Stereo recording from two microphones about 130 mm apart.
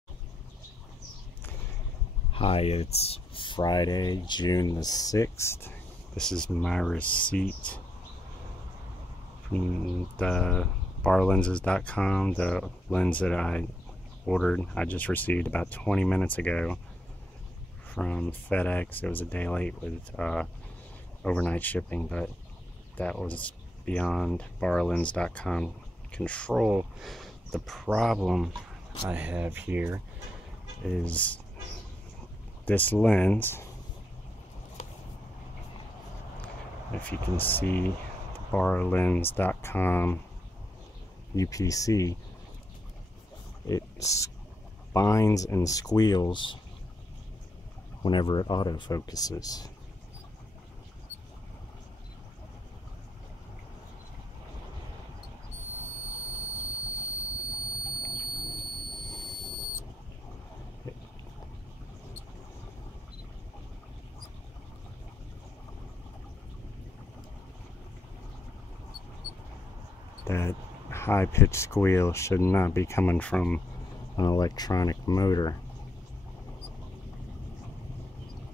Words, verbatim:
Hi, it's Friday, June the sixth. This is my receipt from the bar lenses dot com, the lens that I ordered. I just received about twenty minutes ago from FedEx. It was a day late with uh, overnight shipping, but that was beyond bar lens dot com control. The problem I have here is this lens. If you can see the bar lens dot com U P C, it spines and squeals whenever it autofocuses. That high-pitched squeal should not be coming from an electronic motor.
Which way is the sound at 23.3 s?
10° left (ahead or behind).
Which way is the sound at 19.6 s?
10° left (ahead or behind).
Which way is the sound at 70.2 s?
20° left (ahead or behind).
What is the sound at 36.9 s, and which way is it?
Speech, 15° left (ahead or behind).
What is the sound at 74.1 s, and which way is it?
Speech, 30° left (ahead or behind).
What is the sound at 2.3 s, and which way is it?
Speech, 45° left (ahead or behind).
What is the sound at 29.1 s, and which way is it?
Speech, 10° right (ahead or behind).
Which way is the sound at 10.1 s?
10° left (ahead or behind).